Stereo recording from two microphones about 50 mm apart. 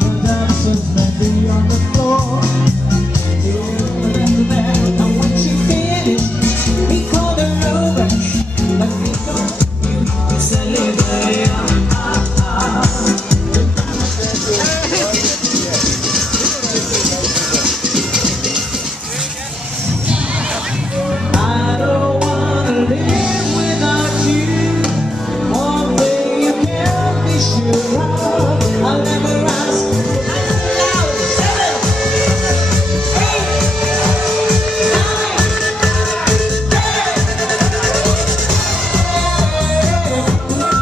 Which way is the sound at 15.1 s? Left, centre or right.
Centre.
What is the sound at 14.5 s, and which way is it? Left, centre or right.
Music, centre.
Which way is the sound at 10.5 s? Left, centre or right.
Left.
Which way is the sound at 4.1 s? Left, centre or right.
Left.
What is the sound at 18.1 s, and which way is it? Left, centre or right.
Music, centre.